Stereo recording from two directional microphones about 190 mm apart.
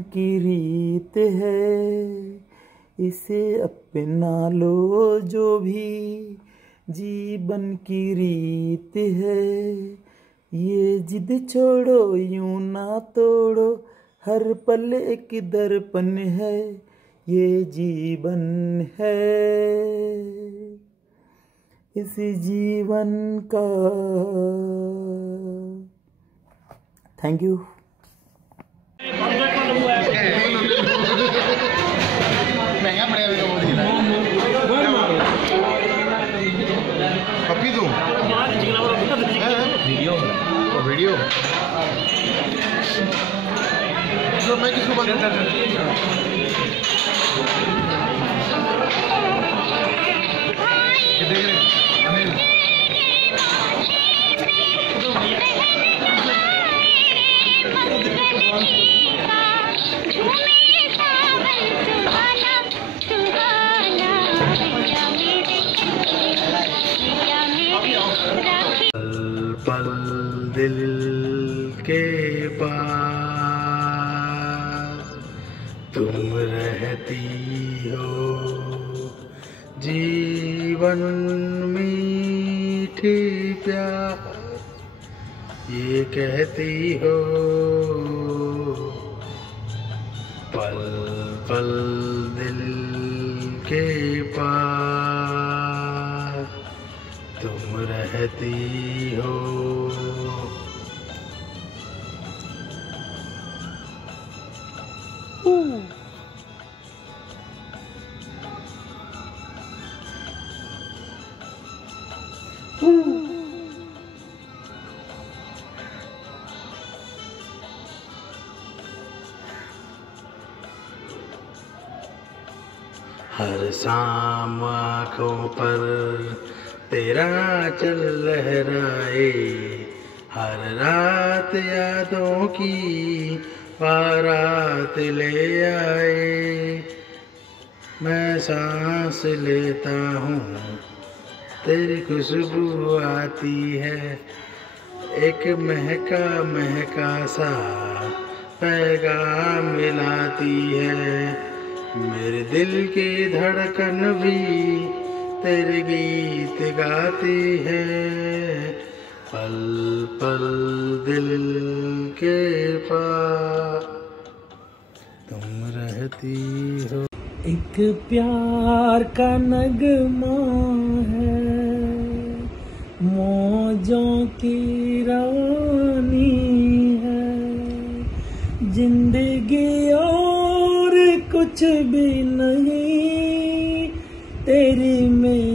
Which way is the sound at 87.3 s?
30° left (ahead or behind).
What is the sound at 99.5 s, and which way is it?
Music, 30° left (ahead or behind).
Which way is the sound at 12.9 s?
10° right (ahead or behind).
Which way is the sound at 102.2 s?
30° left (ahead or behind).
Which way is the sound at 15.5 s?
40° right (ahead or behind).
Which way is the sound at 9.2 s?
35° right (ahead or behind).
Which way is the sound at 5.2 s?
40° right (ahead or behind).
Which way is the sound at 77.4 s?
30° left (ahead or behind).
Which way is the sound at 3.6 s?
40° right (ahead or behind).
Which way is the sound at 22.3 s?
10° right (ahead or behind).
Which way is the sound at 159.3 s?
5° right (ahead or behind).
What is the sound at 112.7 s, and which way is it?
Hoot, 30° left (ahead or behind).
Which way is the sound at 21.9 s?
10° left (ahead or behind).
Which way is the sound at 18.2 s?
40° right (ahead or behind).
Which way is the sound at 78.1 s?
30° left (ahead or behind).